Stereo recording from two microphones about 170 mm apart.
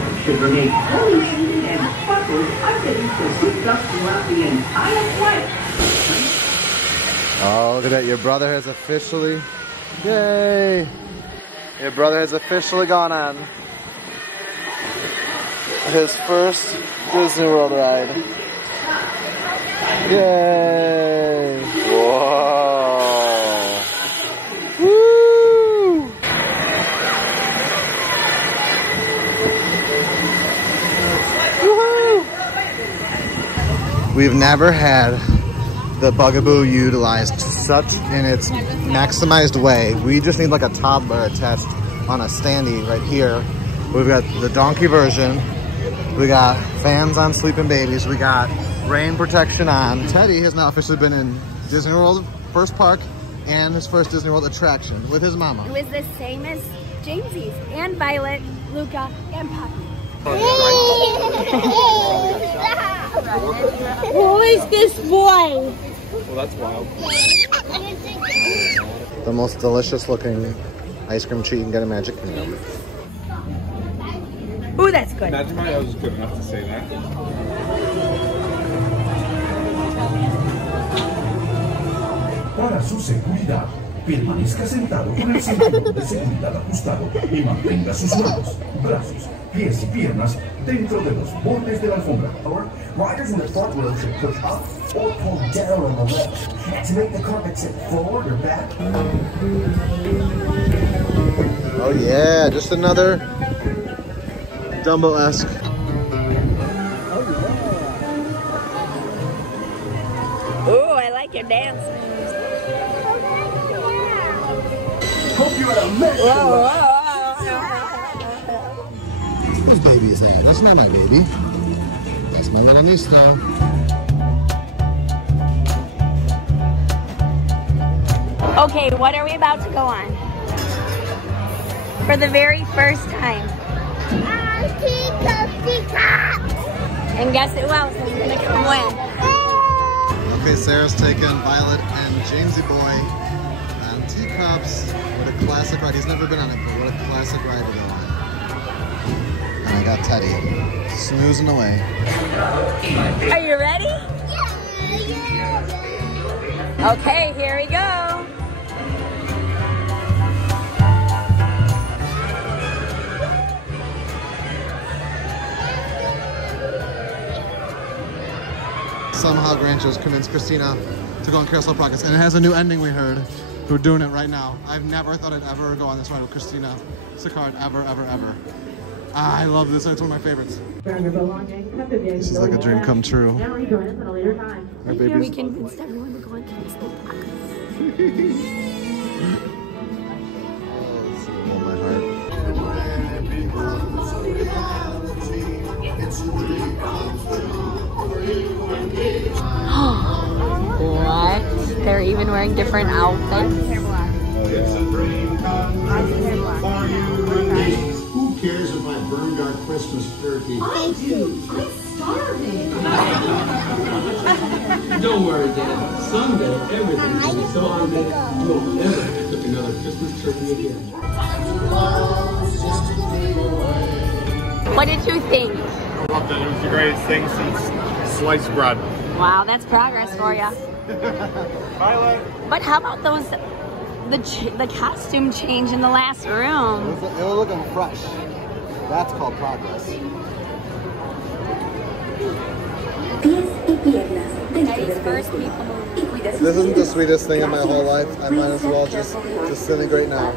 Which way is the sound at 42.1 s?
10° right (ahead or behind).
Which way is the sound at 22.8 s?
10° left (ahead or behind).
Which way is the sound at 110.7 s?
50° right (ahead or behind).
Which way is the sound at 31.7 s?
10° right (ahead or behind).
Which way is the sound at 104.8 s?
45° right (ahead or behind).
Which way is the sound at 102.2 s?
25° right (ahead or behind).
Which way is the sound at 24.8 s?
10° left (ahead or behind).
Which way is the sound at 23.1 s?
10° left (ahead or behind).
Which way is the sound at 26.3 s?
10° left (ahead or behind).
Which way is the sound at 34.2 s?
15° right (ahead or behind).